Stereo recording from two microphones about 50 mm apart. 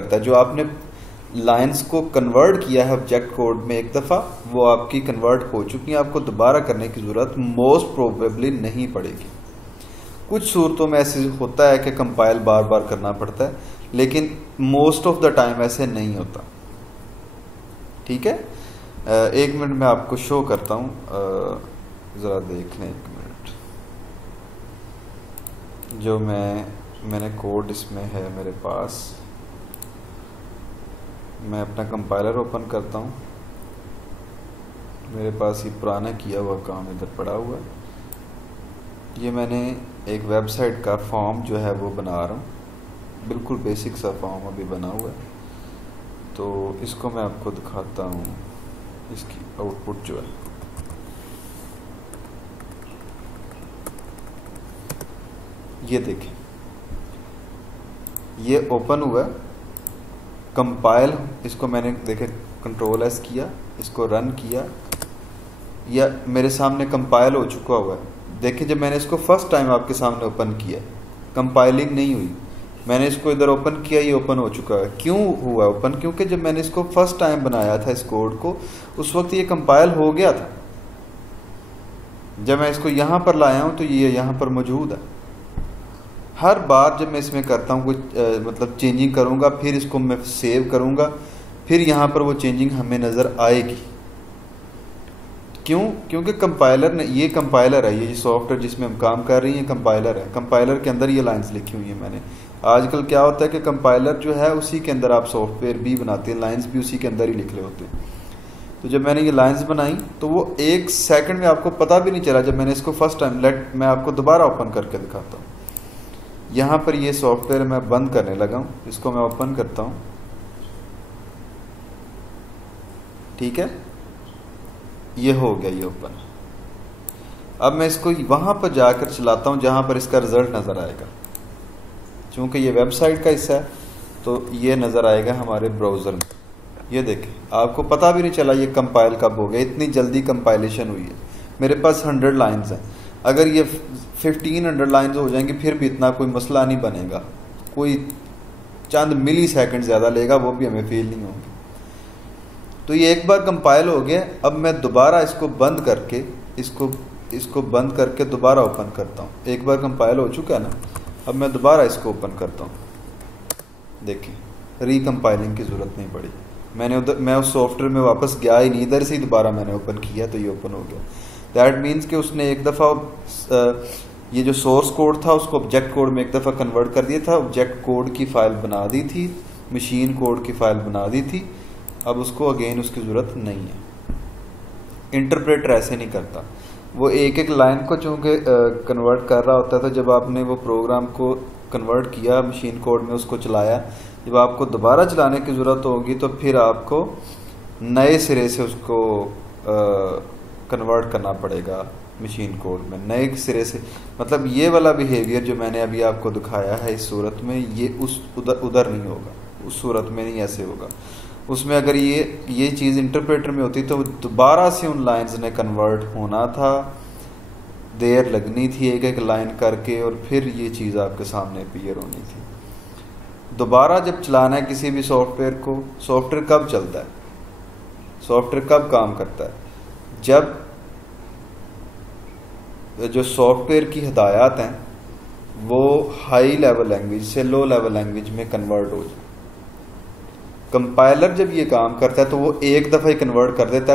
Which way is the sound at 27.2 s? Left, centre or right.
Left.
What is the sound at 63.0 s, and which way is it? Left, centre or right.
Speech, centre.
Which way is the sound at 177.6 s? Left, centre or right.
Centre.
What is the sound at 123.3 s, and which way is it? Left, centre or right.
Speech, centre.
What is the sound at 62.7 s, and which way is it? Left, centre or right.
Speech, left.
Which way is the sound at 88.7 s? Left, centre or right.
Centre.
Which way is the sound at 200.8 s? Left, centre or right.
Centre.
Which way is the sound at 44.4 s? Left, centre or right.
Centre.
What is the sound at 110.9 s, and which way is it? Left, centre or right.
A man's voice, centre.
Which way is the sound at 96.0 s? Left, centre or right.
Centre.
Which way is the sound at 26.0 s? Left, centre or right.
Centre.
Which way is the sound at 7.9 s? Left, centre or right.
Centre.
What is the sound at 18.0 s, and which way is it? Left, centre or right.
A man's voice, centre.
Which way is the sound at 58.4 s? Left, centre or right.
Centre.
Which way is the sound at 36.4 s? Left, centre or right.
Centre.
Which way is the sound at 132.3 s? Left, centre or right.
Centre.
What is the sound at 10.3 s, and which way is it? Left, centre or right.
A man's voice, centre.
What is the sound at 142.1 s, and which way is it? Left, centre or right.
A man's voice, centre.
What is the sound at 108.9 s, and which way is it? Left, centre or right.
A man's voice, centre.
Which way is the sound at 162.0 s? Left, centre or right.
Centre.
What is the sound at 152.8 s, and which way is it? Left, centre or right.
A man's voice, centre.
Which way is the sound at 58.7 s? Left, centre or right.
Centre.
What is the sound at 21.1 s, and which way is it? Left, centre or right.
A man's voice, centre.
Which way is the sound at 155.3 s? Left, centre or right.
Centre.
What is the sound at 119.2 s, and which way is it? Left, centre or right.
Speech, left.